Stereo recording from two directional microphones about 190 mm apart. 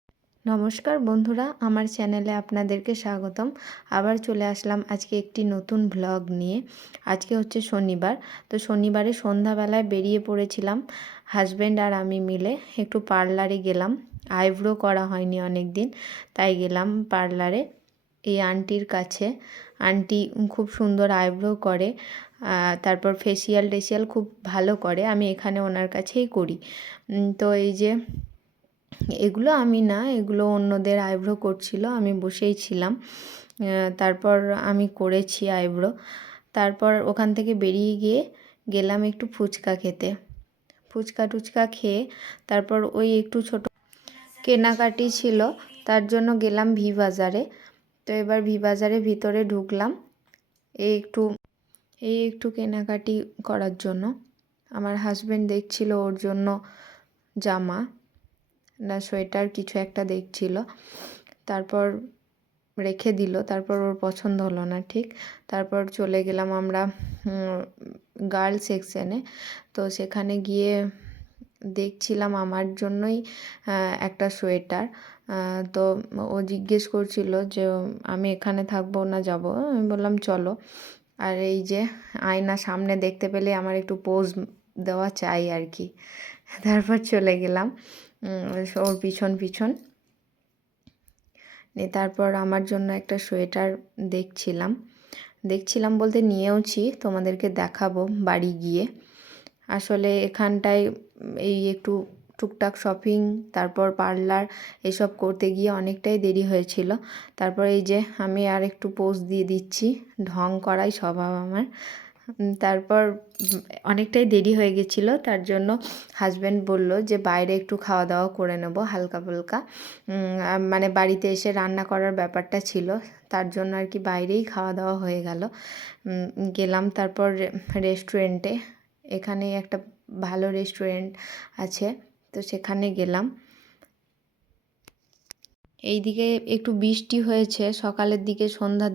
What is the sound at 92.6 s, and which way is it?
Speech, 20° right (ahead or behind).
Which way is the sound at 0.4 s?
25° right (ahead or behind).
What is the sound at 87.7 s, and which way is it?
Speech, 5° right (ahead or behind).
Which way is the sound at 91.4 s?
15° right (ahead or behind).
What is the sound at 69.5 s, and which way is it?
Speech, 20° right (ahead or behind).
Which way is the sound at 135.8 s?
30° right (ahead or behind).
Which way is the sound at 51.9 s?
25° right (ahead or behind).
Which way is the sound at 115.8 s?
15° right (ahead or behind).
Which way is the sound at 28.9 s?
10° right (ahead or behind).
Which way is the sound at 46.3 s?
20° right (ahead or behind).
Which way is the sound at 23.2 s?
25° right (ahead or behind).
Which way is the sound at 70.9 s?
10° right (ahead or behind).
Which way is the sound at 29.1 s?
20° right (ahead or behind).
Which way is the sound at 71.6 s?
20° right (ahead or behind).